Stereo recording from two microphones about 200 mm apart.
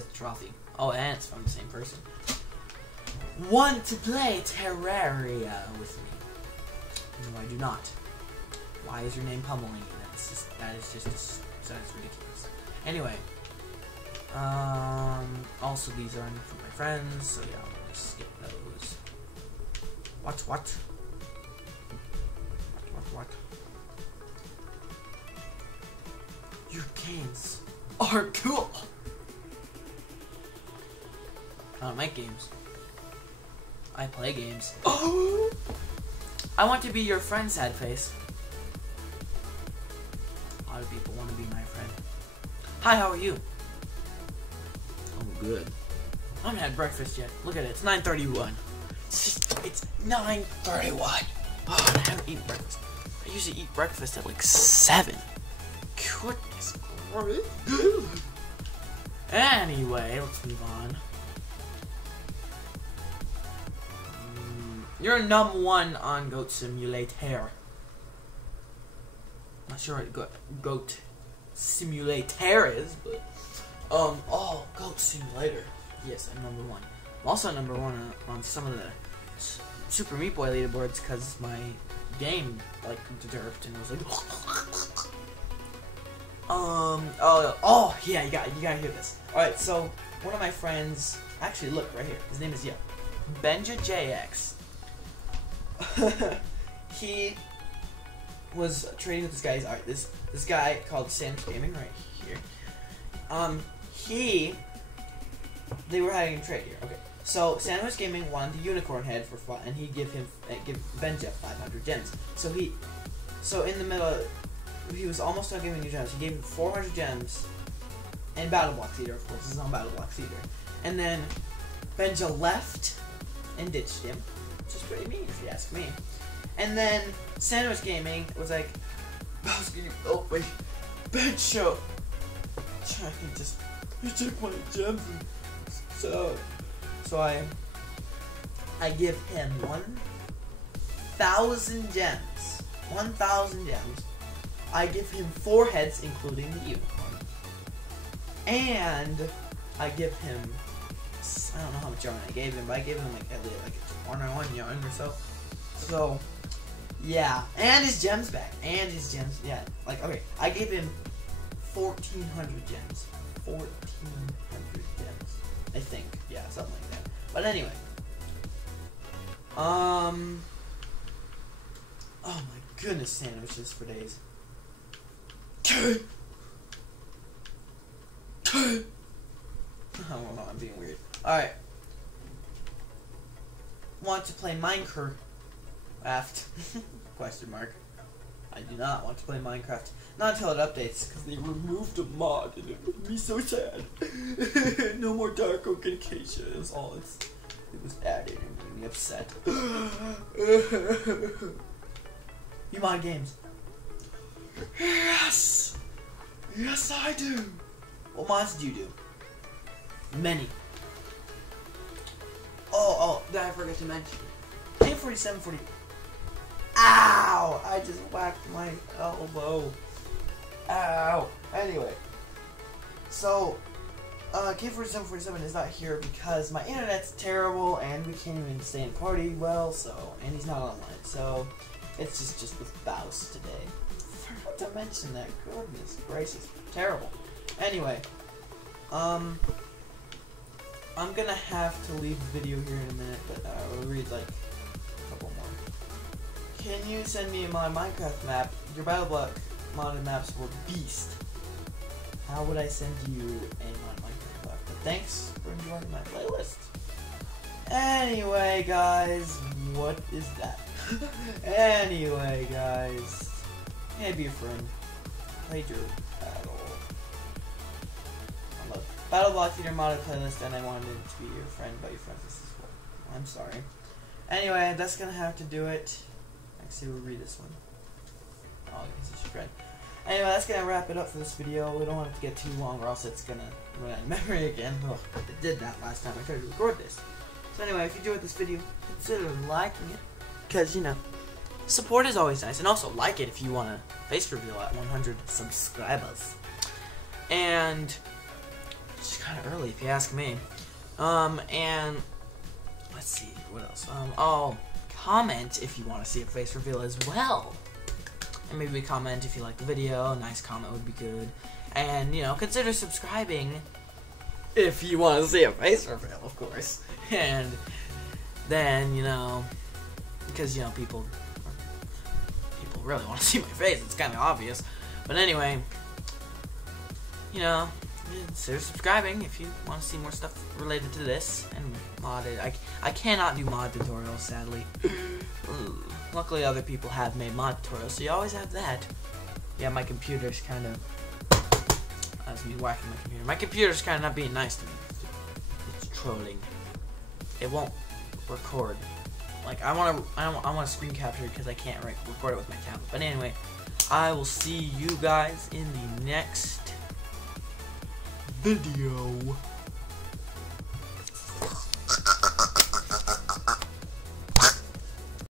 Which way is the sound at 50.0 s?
5° right (ahead or behind).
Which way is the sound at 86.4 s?
10° left (ahead or behind).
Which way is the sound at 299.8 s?
Centre (ahead or behind).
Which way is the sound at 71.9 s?
10° left (ahead or behind).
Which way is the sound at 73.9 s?
15° left (ahead or behind).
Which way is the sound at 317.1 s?
5° left (ahead or behind).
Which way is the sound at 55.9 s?
Centre (ahead or behind).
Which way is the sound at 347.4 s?
Centre (ahead or behind).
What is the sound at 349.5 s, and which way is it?
Speech, centre (ahead or behind).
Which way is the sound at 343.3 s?
Centre (ahead or behind).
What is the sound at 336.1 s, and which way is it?
Speech, centre (ahead or behind).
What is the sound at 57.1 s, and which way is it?
Speech, centre (ahead or behind).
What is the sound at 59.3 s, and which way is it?
A man's voice, 5° left (ahead or behind).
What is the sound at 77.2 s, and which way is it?
Speech, 10° left (ahead or behind).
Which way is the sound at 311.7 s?
Centre (ahead or behind).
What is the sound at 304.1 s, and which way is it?
Speech, centre (ahead or behind).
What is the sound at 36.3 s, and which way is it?
Speech, 10° left (ahead or behind).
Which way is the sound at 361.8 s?
Centre (ahead or behind).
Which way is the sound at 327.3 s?
5° left (ahead or behind).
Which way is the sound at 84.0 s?
10° left (ahead or behind).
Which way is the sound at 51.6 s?
Centre (ahead or behind).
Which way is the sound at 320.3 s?
Centre (ahead or behind).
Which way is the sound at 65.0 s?
5° left (ahead or behind).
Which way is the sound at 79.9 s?
5° left (ahead or behind).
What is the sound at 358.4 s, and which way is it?
Speech, centre (ahead or behind).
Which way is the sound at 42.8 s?
10° left (ahead or behind).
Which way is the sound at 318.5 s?
Centre (ahead or behind).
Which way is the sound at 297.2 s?
5° left (ahead or behind).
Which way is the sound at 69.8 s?
5° left (ahead or behind).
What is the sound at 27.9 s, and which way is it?
Speech, 10° left (ahead or behind).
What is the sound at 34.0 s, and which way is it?
Speech, 5° left (ahead or behind).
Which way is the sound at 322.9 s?
5° left (ahead or behind).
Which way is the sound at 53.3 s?
Centre (ahead or behind).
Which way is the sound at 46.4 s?
10° left (ahead or behind).